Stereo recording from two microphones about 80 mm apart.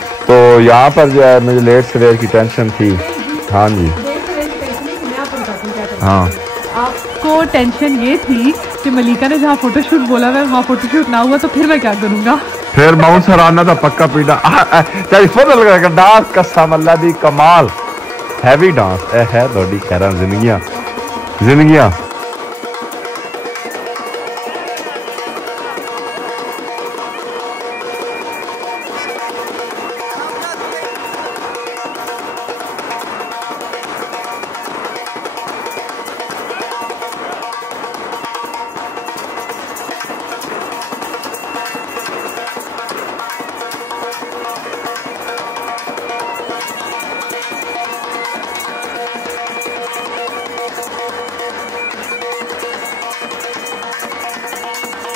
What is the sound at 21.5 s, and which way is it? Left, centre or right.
A man's voice, centre.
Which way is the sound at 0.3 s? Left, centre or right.
Centre.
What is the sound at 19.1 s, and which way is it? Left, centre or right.
Speech, centre.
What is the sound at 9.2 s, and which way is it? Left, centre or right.
Speech, centre.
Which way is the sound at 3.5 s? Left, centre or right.
Centre.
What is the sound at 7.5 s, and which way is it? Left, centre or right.
Speech, centre.